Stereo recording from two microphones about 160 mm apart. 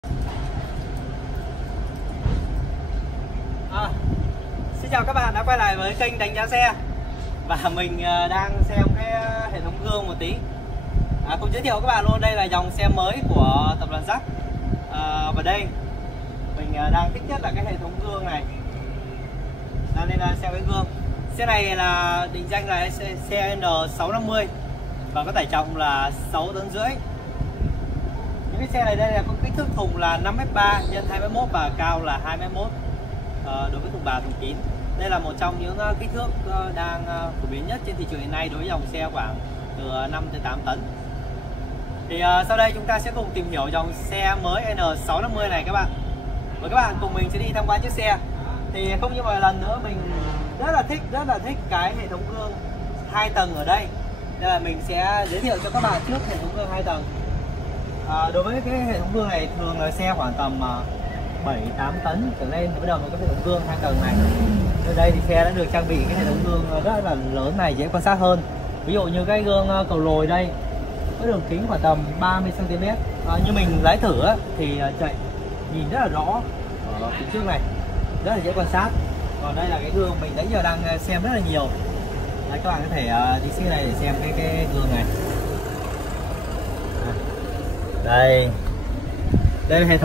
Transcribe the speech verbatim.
À, xin chào các bạn đã quay lại với kênh Đánh Giá Xe. Và mình đang xem cái hệ thống gương một tí. à, Cũng giới thiệu các bạn luôn, đây là dòng xe mới của tập đoàn Jac. à, Và đây mình đang thích nhất là cái hệ thống gương này. Đang lên xem cái gương. Xe này là định danh là xe N sáu năm mươi và có tải trọng là sáu tấn rưỡi. Những cái xe này đây là có kích thước thùng là năm mét ba nhân hai mét mốt và cao là hai mét mốt à, đối với thùng bà thùng kín. Đây là một trong những kích thước đang phổ biến nhất trên thị trường hiện nay đối với dòng xe khoảng từ năm tới tám tấn. Thì uh, sau đây chúng ta sẽ cùng tìm hiểu dòng xe mới N sáu năm mươi này các bạn. Với các bạn cùng mình sẽ đi tham quan chiếc xe. Thì không như mọi lần nữa, mình rất là thích rất là thích cái hệ thống gương hai tầng ở đây. Nên là mình sẽ giới thiệu cho các bạn trước hệ thống gương hai tầng. À, đối với cái hệ thống gương này thường là xe khoảng tầm bảy tám tấn trở lên bắt đầu với cái hệ thống gương hai tầng này. Ở đây thì xe đã được trang bị cái hệ thống gương rất là lớn này, dễ quan sát hơn. Ví dụ như cái gương cầu lồi đây có đường kính khoảng tầm ba mươi xăng ti mét. À, như mình lái thử á, thì chạy nhìn rất là rõ ở phía trước này, rất là dễ quan sát. Còn đây là cái gương mình nãy giờ đang xem rất là nhiều. Đấy, các bạn có thể uh, đi xe này để xem cái cái gương này. À. Đây, đây là hệ thống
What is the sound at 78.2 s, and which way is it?
Speech, 10° left (ahead or behind).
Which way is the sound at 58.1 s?
10° left (ahead or behind).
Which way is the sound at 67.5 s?
15° left (ahead or behind).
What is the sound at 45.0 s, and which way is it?
Speech, 10° left (ahead or behind).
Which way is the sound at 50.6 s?
15° left (ahead or behind).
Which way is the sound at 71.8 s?
5° left (ahead or behind).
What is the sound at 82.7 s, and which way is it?
Speech, 15° left (ahead or behind).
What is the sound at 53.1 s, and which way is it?
Speech, 15° left (ahead or behind).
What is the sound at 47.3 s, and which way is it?
Speech, 10° left (ahead or behind).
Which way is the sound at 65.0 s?
10° left (ahead or behind).